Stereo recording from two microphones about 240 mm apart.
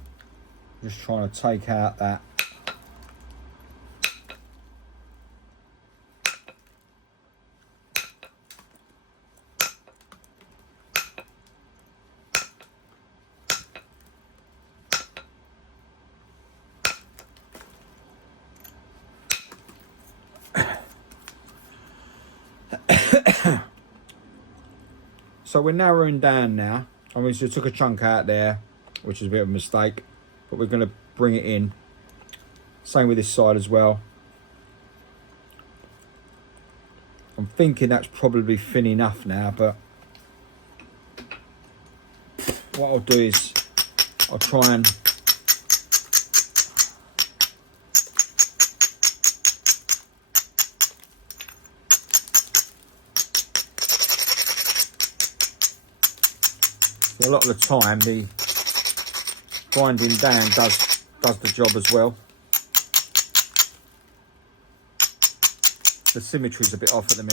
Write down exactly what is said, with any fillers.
Just trying to take out that so we're narrowing down now. I mean, so I took a chunk out there, which is a bit of a mistake, but we're going to bring it in. Same with this side as well. I'm thinking that's probably thin enough now, but what I'll do is I'll try and a lot of the time the grinding down does does the job as well. The symmetry's a bit off at the minute.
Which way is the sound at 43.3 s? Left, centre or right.
Centre.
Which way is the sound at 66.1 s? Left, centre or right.
Centre.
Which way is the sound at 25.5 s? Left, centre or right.
Right.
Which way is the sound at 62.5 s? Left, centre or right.
Centre.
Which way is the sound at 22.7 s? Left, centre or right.
Right.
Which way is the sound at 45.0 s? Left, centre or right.
Centre.